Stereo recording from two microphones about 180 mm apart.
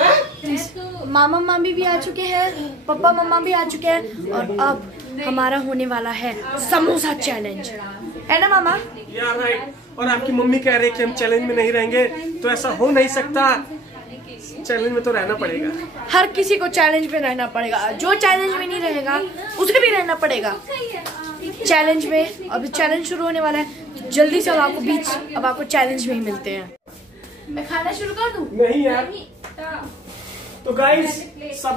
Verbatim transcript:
मामा मामी भी आ चुके हैं, पापा मम्मा भी आ चुके हैं और अब हमारा होने वाला है समोसा चैलेंज, है ना मामा? यार राइट। और आपकी मम्मी कह रही है कि हम चैलेंज में नहीं रहेंगे, तो ऐसा हो नहीं सकता, चैलेंज में तो रहना पड़ेगा। हर किसी को चैलेंज में रहना पड़ेगा, जो चैलेंज में नहीं रहेगा उसे भी रहना पड़ेगा चैलेंज में। अभी चैलेंज शुरू होने वाला है, जल्दी से अब आपको बीच अब आपको चैलेंज में ही मिलते हैं। मैं खाना शुरू कर दूं? नहीं यार। तो गाइस सब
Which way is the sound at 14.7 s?
15° left (ahead or behind).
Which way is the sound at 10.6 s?
20° left (ahead or behind).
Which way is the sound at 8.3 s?
15° right (ahead or behind).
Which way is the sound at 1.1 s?
25° right (ahead or behind).